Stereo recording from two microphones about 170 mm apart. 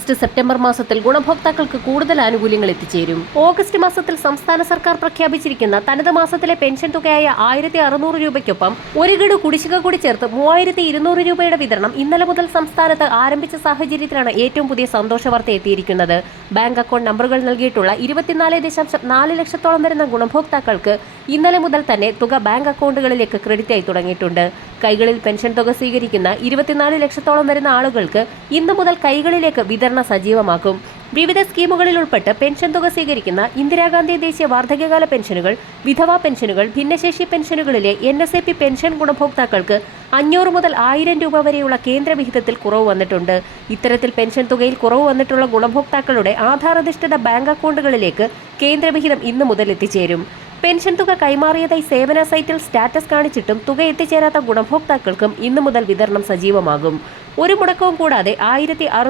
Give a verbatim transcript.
September മാസത്തിൽ ഗുണഭോക്താക്കൾക്ക് കൂടുതൽ ആനുകൂല്യങ്ങൾ എത്തിച്ചേരും. ഓഗസ്റ്റ് മാസത്തിൽ സംസ്ഥാന സർക്കാർ പ്രഖ്യാപിച്ചിരിക്കുന്ന തനത് മാസത്തിലെ പെൻഷൻ തുകയായ ആയിരത്തി അറുന്നൂറ് രൂപയ്ക്കൊപ്പം ഒരു ഗഡു കുടിശ്ശിക കൂടി ചേർത്ത് മൂവായിരത്തി ഇരുന്നൂറ് രൂപയുടെ വിതരണം ഇന്നലെ മുതൽ സംസ്ഥാനത്ത് ആരംഭിച്ച സാഹചര്യത്തിലാണ് ഏറ്റവും പുതിയ സന്തോഷ വാർത്ത എത്തിയിരിക്കുന്നത്. ബാങ്ക് അക്കൗണ്ട് നമ്പറുകൾ നൽകിയിട്ടുള്ള ഇരുപത്തിനാല് ദശാംശം നാല് ലക്ഷത്തോളം വരുന്ന ഗുണഭോക്താക്കൾക്ക് ഇന്നലെ മുതൽ തന്നെ തുക ബാങ്ക് അക്കൗണ്ടുകളിലേക്ക് ക്രെഡിറ്റ് ആയി തുടങ്ങിയിട്ടുണ്ട്. കൈകളിൽ പെൻഷൻ തുക സ്വീകരിക്കുന്ന ഇരുപത്തിനാല് ലക്ഷത്തോളം വരുന്ന ആളുകൾക്ക് ഇന്നു മുതൽ കൈകളിലേക്ക് വിതരണം സജീവമാക്കും. വിവിധ സ്കീമുകളിൽ ഉൾപ്പെട്ട് പെൻഷൻ തുക സ്വീകരിക്കുന്ന ഇന്ദിരാഗാന്ധി ദേശീയ വാർദ്ധക്യകാല പെൻഷനുകൾ, വിധവാ പെൻഷനുകൾ, ഭിന്നശേഷി പെൻഷനുകളിലെ N S A P pension ഗുണഭോക്താക്കൾക്ക് അഞ്ഞൂറ് മുതൽ ആയിരം രൂപ വരെയുള്ള കേന്ദ്ര വിഹിതത്തിൽ കുറവ് വന്നിട്ടുണ്ട്. ഇത്തരത്തിൽ പെൻഷൻ തുകയിൽ കുറവ് വന്നിട്ടുള്ള ഗുണഭോക്താക്കളുടെ ആധാർ അധിഷ്ഠിത ബാങ്ക് അക്കൗണ്ടുകളിലേക്ക് കേന്ദ്രവിഹിതം ഇന്നു മുതൽ എത്തിച്ചേരും. പെൻഷൻ തുക കൈമാറിയതായി സേവന സൈറ്റിൽ സ്റ്റാറ്റസ് കാണിച്ചിട്ടും തുക എത്തിച്ചേരാത്ത ഗുണഭോക്താക്കൾക്കും ഇന്നു മുതൽ വിതരണം സജീവമാകും. ഒരു മുടക്കവും കൂടാതെ ആയിരത്തി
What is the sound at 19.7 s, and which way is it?
A woman's voice, 25° right (ahead or behind).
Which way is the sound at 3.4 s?
30° right (ahead or behind).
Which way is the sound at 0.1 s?
25° right (ahead or behind).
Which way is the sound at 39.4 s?
30° right (ahead or behind).